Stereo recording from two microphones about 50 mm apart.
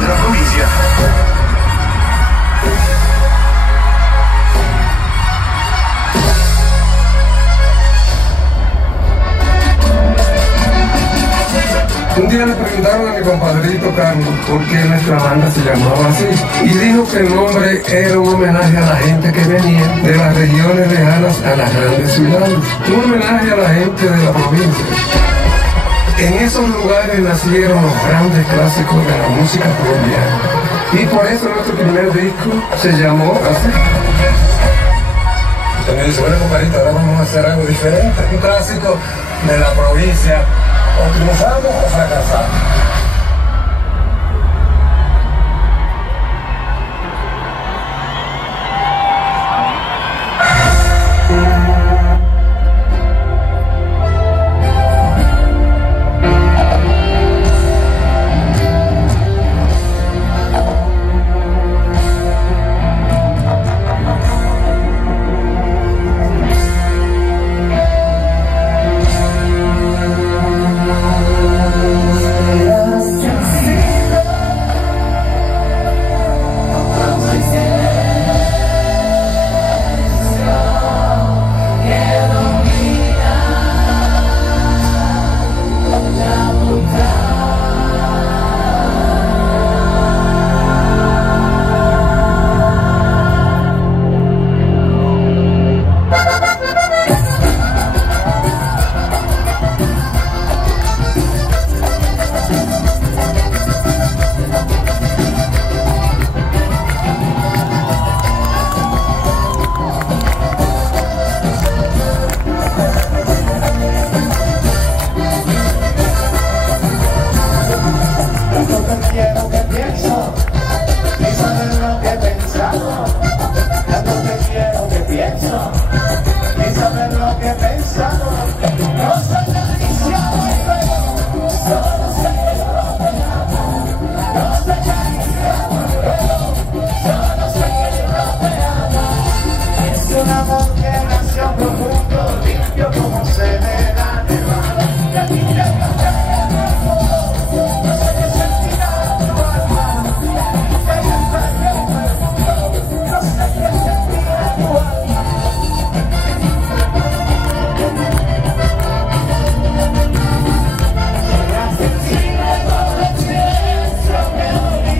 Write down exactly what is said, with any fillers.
Zaprovizja. Un día le preguntaron a mi compadrito Carlos por qué nuestra banda se llamaba así y dijo que el nombre era un homenaje a la gente que venía de las regiones lejanas a las grandes ciudades, un homenaje a la gente de la provincia. En esos lugares nacieron los grandes clásicos de la música colombiana y por eso nuestro primer disco se llamó así. Entonces me dice, bueno compadrito, ahora vamos a hacer algo diferente, un clásico de la provincia. O triunfamos o fracasamos.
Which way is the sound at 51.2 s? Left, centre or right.
Left.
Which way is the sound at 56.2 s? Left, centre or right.
Left.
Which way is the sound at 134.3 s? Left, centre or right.
Left.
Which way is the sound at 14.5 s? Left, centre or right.
Left.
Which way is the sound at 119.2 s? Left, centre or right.
Centre.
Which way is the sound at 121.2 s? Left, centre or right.
Centre.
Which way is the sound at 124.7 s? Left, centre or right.
Left.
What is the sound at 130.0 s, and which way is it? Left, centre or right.
Music, left.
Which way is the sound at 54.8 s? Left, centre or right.
Left.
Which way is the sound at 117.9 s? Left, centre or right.
Left.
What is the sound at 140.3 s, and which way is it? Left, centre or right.
Music, left.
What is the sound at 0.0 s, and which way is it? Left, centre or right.
Music, left.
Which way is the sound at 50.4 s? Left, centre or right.
Left.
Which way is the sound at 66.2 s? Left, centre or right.
Left.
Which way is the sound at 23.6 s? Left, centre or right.
Left.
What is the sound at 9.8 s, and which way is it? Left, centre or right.
Music, left.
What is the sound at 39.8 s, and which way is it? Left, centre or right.
A man's voice, left.